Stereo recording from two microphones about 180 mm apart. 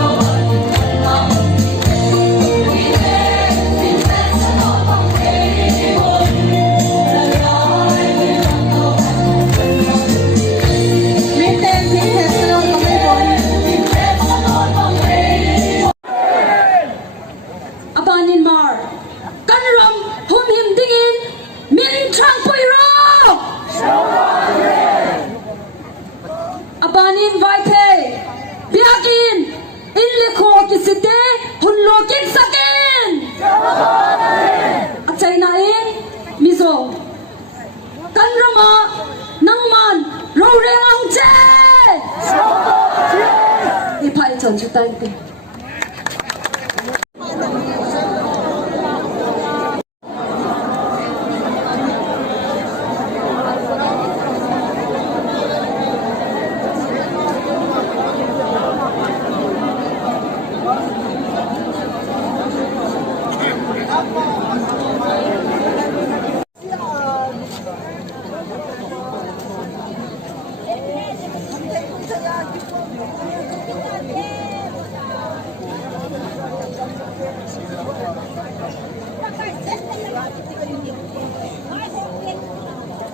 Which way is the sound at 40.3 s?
65° right (ahead or behind).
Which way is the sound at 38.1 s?
65° right (ahead or behind).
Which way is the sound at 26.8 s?
65° right (ahead or behind).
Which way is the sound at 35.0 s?
65° right (ahead or behind).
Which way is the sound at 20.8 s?
65° right (ahead or behind).